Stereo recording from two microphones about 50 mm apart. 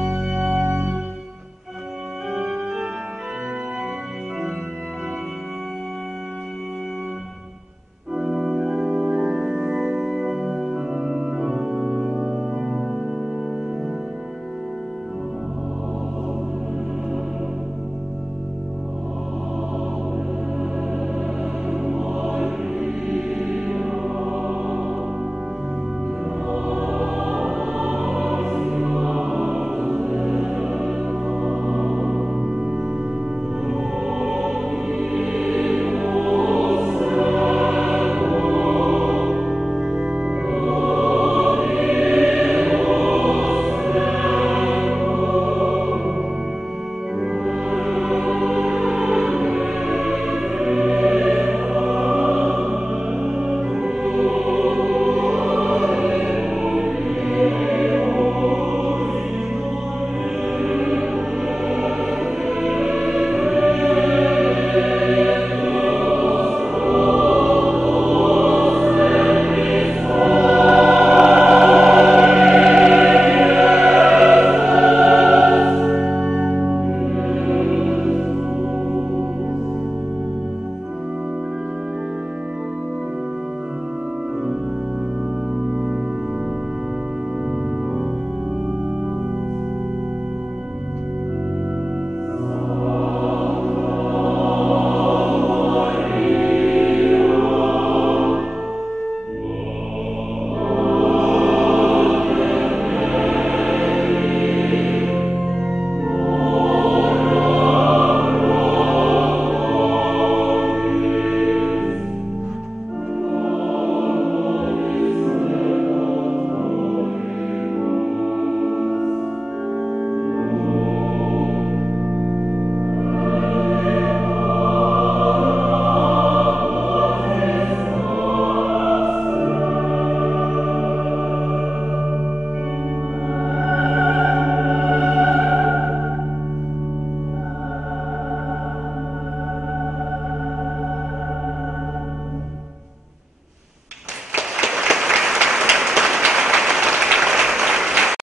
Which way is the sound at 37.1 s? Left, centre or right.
Right.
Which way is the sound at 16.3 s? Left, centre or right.
Centre.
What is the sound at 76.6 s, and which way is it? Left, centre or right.
Music, centre.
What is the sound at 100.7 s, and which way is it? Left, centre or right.
Music, centre.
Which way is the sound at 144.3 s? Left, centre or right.
Centre.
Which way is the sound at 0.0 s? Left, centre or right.
Right.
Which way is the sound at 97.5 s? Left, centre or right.
Centre.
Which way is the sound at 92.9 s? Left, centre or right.
Centre.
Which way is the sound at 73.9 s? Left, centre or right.
Centre.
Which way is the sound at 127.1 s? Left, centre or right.
Centre.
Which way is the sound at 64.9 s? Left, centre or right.
Centre.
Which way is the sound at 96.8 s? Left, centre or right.
Right.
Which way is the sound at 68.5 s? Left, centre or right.
Centre.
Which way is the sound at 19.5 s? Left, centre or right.
Centre.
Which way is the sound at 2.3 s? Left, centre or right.
Centre.